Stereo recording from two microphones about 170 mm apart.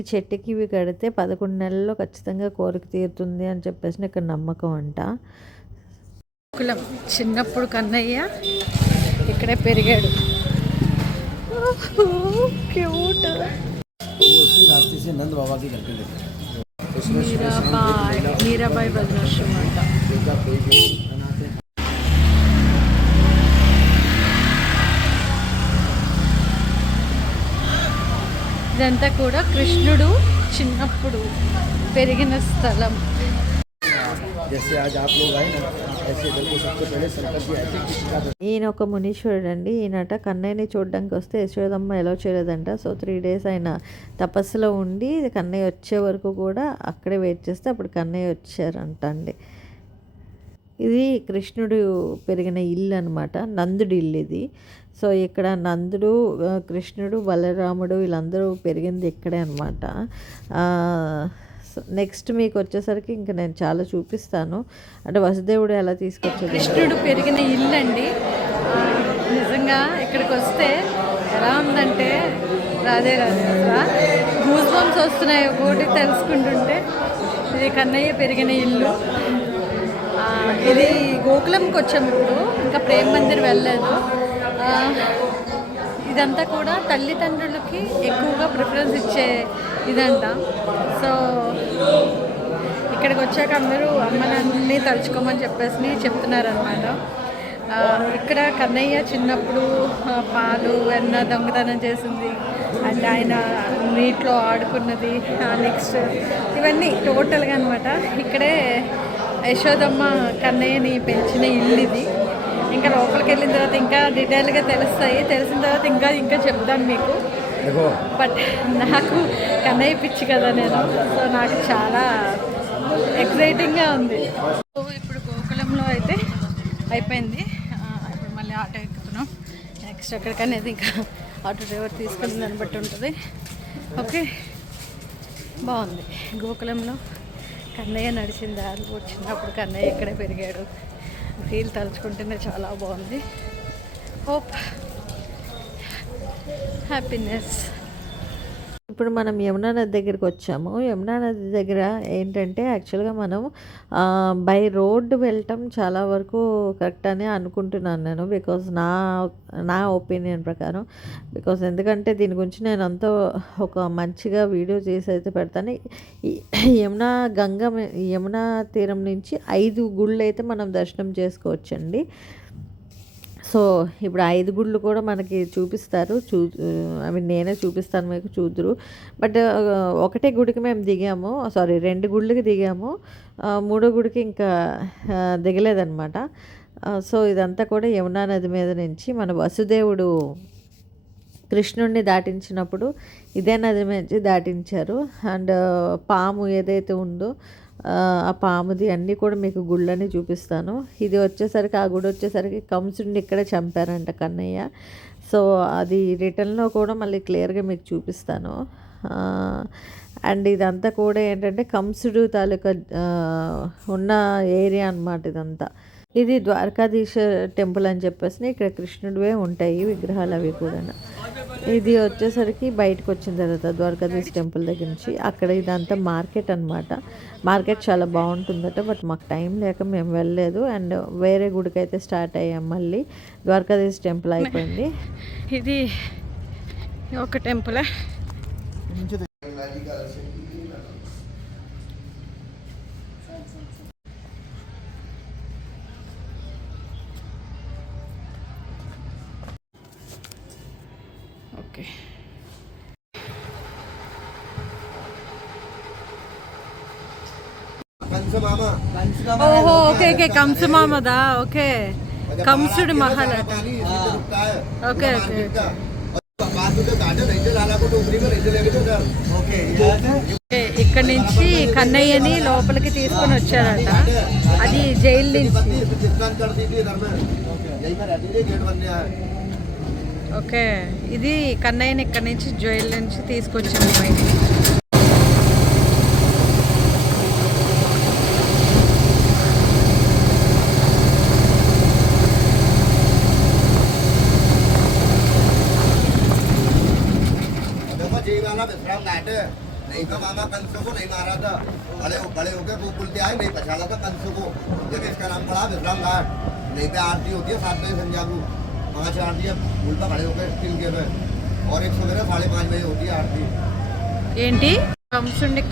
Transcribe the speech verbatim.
చెట్టుకి ఇవి కడితే పదకొండు నెలల్లో ఖచ్చితంగా కోరిక తీరుతుంది అని చెప్పేసి ఇక్కడ నమ్మకం అంట. కులం చిన్నప్పుడు కన్నయ్య ఇక్కడే పెరిగాడు. క్యూట్. మీరాబాయ్ మీరాబాయ్ వజ్రాశ్రమం అంట. ఇదంతా కూడా కృష్ణుడు చిన్నప్పుడు పెరిగిన స్థలం. ఈయన ఒక మునీశ్వరుడు అండి. ఈయనట కన్నయ్యని చూడడానికి వస్తే యశోదమ్మ ఎలా చేయలేదంట. సో త్రీ డేస్ ఆయన తపస్సులో ఉండి కన్నయ్య వచ్చే వరకు కూడా అక్కడే వెయిట్ చేస్తే అప్పుడు కన్నయ్య వచ్చారంట అండి. ఇది కృష్ణుడు పెరిగిన ఇల్లు అనమాట, నందుడి ఇల్లు ఇది. సో ఇక్కడ నందుడు, కృష్ణుడు, బలరాముడు వీళ్ళందరూ పెరిగింది ఇక్కడే అనమాట. నెక్స్ట్ మీకు వచ్చేసరికి ఇంకా నేను చాలా చూపిస్తాను. అంటే వసుదేవుడు ఎలా తీసుకొచ్చాడు. కృష్ణుడు పెరిగిన ఇల్లు అండి. నిజంగా ఇక్కడికి వస్తే ఎలా ఉందంటే రాదే రాదే గూస్ బంప్స్ వస్తున్నాయి ఒకటి తెలుసుకుంటుంటే. ఇది కన్నయ్య పెరిగిన ఇల్లు. ఇది గోకులంకి వచ్చాము ఇప్పుడు, ఇంకా ప్రేమ్ మందిర్ వెళ్ళలేదు. ఇదంతా కూడా తల్లిదండ్రులకి ఎక్కువగా ప్రిఫరెన్స్ ఇచ్చే ఇదంట. సో ఇక్కడికి వచ్చాక అందరూ అమ్మని తలుచుకోమని చెప్పేసి చెప్తున్నారనమాట. ఇక్కడ కన్నయ్య చిన్నప్పుడు పాలు వెన్న దొంగతనం చేసింది అండ్ ఆయన నీటిలో ఆడుకున్నది, నెక్స్ట్ ఇవన్నీ టోటల్గా అనమాట. ఇక్కడే యశోదమ్మ కన్నయ్యని పెంచిన ఇల్లు ఇది. ఇంకా లోపలికి వెళ్ళిన తర్వాత ఇంకా డీటెయిల్గా తెలుస్తాయి. తెలిసిన తర్వాత ఇంకా ఇంకా చెప్తాను మీకు. బట్ నాకు కన్నయ్య పిచ్చి కదా నేను, సో నాకు చాలా ఎక్సైటింగ్గా ఉంది. సో ఇప్పుడు గోకులంలో అయితే అయిపోయింది. ఇప్పుడు మళ్ళీ ఆటో ఎక్కుతున్నాం. నెక్స్ట్ ఎక్కడికనేది ఇంకా ఆటో డ్రైవర్ తీసుకుని దాన్ని బట్టి ఉంటుంది. ఓకే, బాగుంది. గోకులంలో కన్నయ్య నడిచిన దారి వచ్చినప్పుడు కన్నయ్య ఇక్కడే పెరిగాడు. ఫీల్ తలుచుకుంటేనే చాలా బాగుంది. Hope, happiness. ఇప్పుడు మనం యమునా నది దగ్గరికి వచ్చాము. యమునా నది దగ్గర ఏంటంటే యాక్చువల్గా మనం బై రోడ్ వెళ్ళటం చాలా వరకు కరెక్ట్ అని అనుకుంటున్నాను నేను. బికాజ్ నా నా ఒపీనియన్ ప్రకారం. బికాజ్ ఎందుకంటే దీని గురించి నేను అంతా ఒక మంచిగా వీడియో చేసి అయితే పెడతాను. యమునా గంగ యమునా తీరం నుంచి ఐదు గుళ్ళు అయితే మనం దర్శనం చేసుకోవచ్చండి. సో ఇప్పుడు ఐదు గుళ్ళు కూడా మనకి చూపిస్తారు, చూ ఐ మీన్ నేనే చూపిస్తాను మీకు, చూద్దరు. బట్ ఒకటే గుడికి మేము దిగాము, సారీ రెండు గుళ్ళకి దిగాము, మూడో గుడికి ఇంకా దిగలేదన్నమాట. సో ఇదంతా కూడా యమునా నది మీద నుంచి మన వసుదేవుడు కృష్ణుడిని దాటించినప్పుడు ఇదే నది నుంచి దాటించారు. అండ్ పాము ఏదైతే ఉందో ఆ పాముది అన్నీ కూడా మీకు గుళ్ళని చూపిస్తాను. ఇది వచ్చేసరికి ఆ గుడి వచ్చేసరికి కంసుడిని ఇక్కడే చంపారంట కన్నయ్య. సో అది రిటర్న్లో కూడా మళ్ళీ క్లియర్గా మీకు చూపిస్తాను. అండ్ ఇదంతా కూడా ఏంటంటే కంసుడు తాలూకా ఉన్న ఏరియా అన్నమాట ఇదంతా. ఇది ద్వారకాధీశ టెంపుల్ అని చెప్పేసి ఇక్కడ కృష్ణుడివే ఉంటాయి విగ్రహాలు అవి కూడా. ఇది వచ్చేసరికి బయటకు వచ్చిన తర్వాత ద్వారకాధీశ టెంపుల్ దగ్గర నుంచి అక్కడ ఇదంతా మార్కెట్ అనమాట. మార్కెట్ చాలా బాగుంటుందట, బట్ మాకు టైం లేక మేము వెళ్ళలేదు. అండ్ వేరే గుడికి అయితే స్టార్ట్ అయ్యాం, మళ్ళీ ద్వారకాధీశ టెంపుల్ అయిపోయింది. ఇది ఒక టెంపుల్. ఓకే, ఓహో ఓకే ఓకే కంసమామదా, ఓకే కంసుడి మహల్. ఓకే ఓకే ఇక్కడ నుంచి కన్నయ్యని లోపలికి తీసుకొని వచ్చారట, అది జైలు నుంచి. ఓకే, ఇది కన్నయ్యని ఇక్కడ నుంచి జైలు నుంచి తీసుకొచ్చింది బయటికి. नहीं का मामा कंसों को नहीं मारा था, बड़े बड़े होके वो बोलते आए नहीं पहचाना था कंसों को, जब इसका नाम पड़ा विश्राम घाट। नहीं पे आरती होती है सात बजे संध्या को, पाँच आरती है उल्टा खड़े होकर तिल के में, और एक सवेरे साढ़े पाँच बजे होती है आरती. ఏంటి కంసుడిని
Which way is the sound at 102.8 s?
10° left (ahead or behind).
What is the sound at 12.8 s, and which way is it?
A woman's voice, 5° left (ahead or behind).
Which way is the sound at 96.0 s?
Centre (ahead or behind).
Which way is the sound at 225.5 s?
5° right (ahead or behind).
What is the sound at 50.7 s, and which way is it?
Speech, centre (ahead or behind).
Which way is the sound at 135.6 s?
5° left (ahead or behind).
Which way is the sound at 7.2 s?
15° left (ahead or behind).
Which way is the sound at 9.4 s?
15° left (ahead or behind).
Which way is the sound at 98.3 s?
5° left (ahead or behind).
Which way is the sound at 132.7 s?
5° right (ahead or behind).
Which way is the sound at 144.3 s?
Centre (ahead or behind).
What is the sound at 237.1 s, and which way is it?
A woman's voice, centre (ahead or behind).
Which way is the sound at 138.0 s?
5° left (ahead or behind).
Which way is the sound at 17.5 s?
Centre (ahead or behind).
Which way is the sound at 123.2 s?
5° left (ahead or behind).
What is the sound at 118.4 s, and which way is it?
A woman's voice, 5° left (ahead or behind).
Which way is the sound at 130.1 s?
Centre (ahead or behind).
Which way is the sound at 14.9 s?
40° left (ahead or behind).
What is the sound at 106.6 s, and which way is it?
A woman's voice, 10° left (ahead or behind).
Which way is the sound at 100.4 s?
Centre (ahead or behind).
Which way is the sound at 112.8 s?
Centre (ahead or behind).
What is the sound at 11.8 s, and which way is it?
A woman's voice, 20° left (ahead or behind).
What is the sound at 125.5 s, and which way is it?
Vehicle, 5° left (ahead or behind).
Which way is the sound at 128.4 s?
Centre (ahead or behind).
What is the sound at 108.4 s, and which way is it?
A woman's voice, centre (ahead or behind).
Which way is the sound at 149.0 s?
Centre (ahead or behind).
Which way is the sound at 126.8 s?
Centre (ahead or behind).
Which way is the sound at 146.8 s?
5° left (ahead or behind).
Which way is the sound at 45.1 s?
5° right (ahead or behind).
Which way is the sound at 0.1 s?
Centre (ahead or behind).